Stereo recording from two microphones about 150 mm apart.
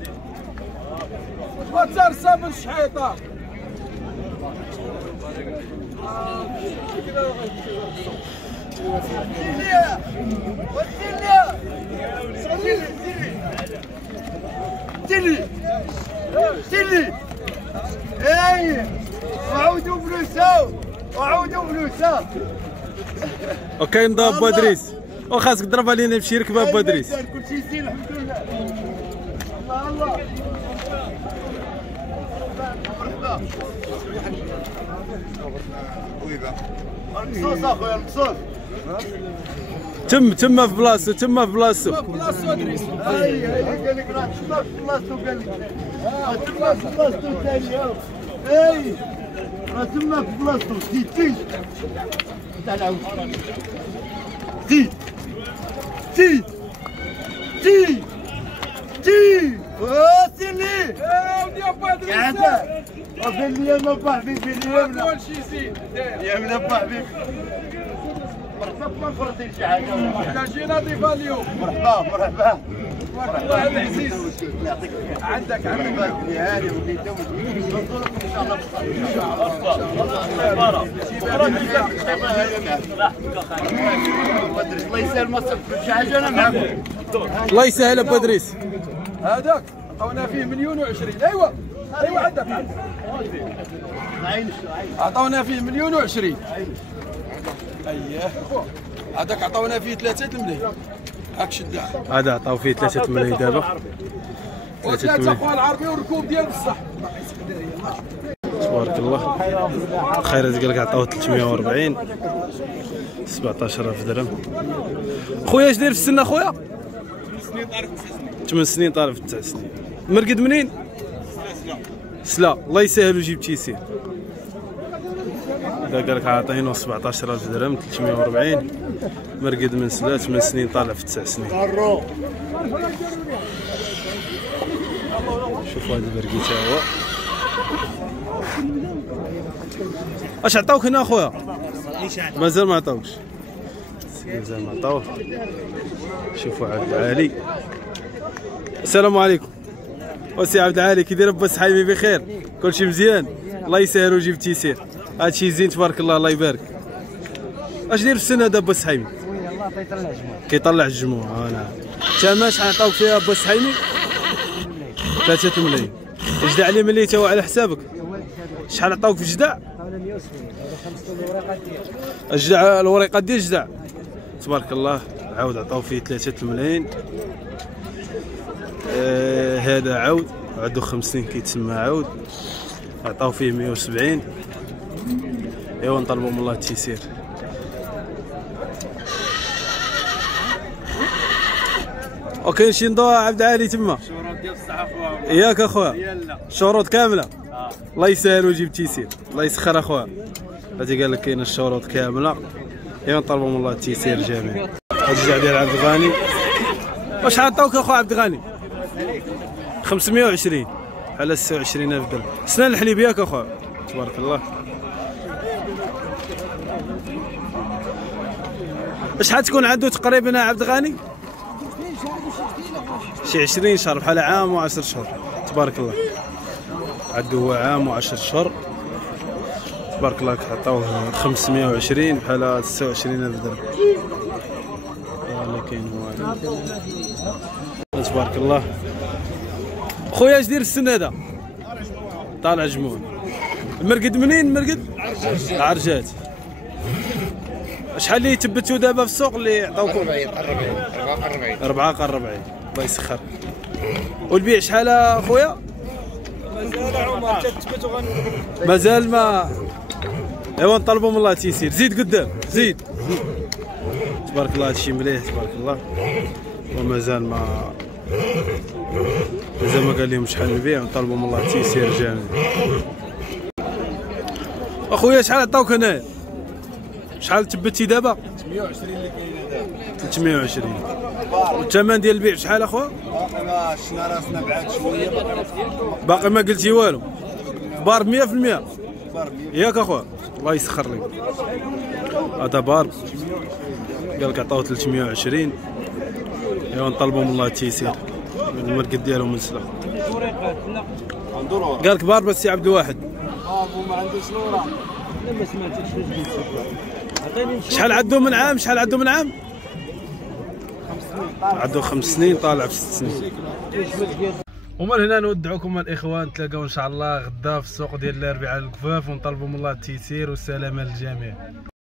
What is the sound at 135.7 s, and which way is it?
A man's voice, centre (ahead or behind).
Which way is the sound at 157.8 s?
5° right (ahead or behind).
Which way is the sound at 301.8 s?
Centre (ahead or behind).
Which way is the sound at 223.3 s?
20° right (ahead or behind).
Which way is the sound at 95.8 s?
30° right (ahead or behind).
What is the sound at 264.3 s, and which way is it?
A man's voice, 10° right (ahead or behind).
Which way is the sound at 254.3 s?
5° right (ahead or behind).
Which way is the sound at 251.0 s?
70° right (ahead or behind).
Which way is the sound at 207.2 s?
10° right (ahead or behind).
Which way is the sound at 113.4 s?
5° right (ahead or behind).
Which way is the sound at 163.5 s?
90° right.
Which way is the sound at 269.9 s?
10° right (ahead or behind).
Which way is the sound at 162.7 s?
90° right.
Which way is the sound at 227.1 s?
10° right (ahead or behind).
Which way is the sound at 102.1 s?
25° right (ahead or behind).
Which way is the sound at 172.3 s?
20° right (ahead or behind).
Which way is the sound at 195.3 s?
15° right (ahead or behind).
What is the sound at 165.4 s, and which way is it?
Speech, 75° right (ahead or behind).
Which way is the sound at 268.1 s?
55° right (ahead or behind).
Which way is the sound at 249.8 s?
85° right.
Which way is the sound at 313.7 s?
30° left (ahead or behind).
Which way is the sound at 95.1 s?
45° right (ahead or behind).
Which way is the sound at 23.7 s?
10° right (ahead or behind).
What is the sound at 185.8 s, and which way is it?
Speech, 5° right (ahead or behind).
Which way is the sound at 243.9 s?
10° right (ahead or behind).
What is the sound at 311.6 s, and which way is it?
A man's voice, 5° right (ahead or behind).